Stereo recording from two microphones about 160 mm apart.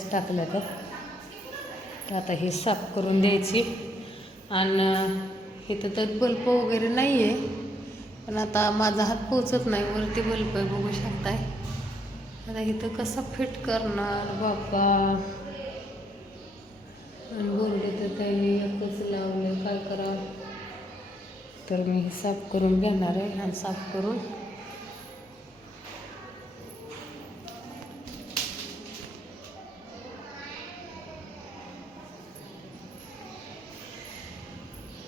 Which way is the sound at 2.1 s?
45° left (ahead or behind).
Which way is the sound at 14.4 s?
55° left (ahead or behind).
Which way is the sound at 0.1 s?
55° left (ahead or behind).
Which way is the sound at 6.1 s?
20° left (ahead or behind).